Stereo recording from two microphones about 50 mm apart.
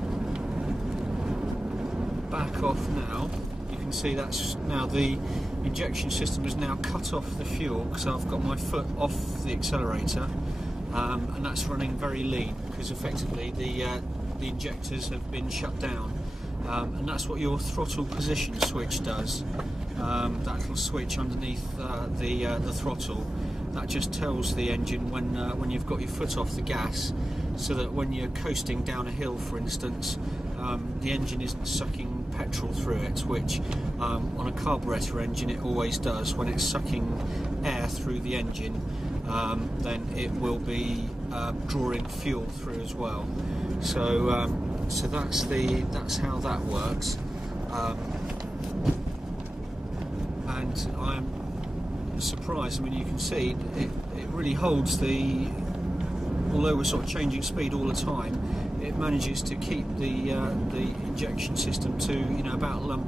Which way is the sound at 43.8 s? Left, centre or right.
Centre.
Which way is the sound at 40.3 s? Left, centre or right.
Centre.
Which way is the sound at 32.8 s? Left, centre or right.
Centre.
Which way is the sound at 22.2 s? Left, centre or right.
Centre.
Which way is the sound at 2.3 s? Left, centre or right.
Centre.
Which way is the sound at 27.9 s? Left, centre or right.
Centre.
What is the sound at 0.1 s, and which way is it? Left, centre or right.
Vehicle, centre.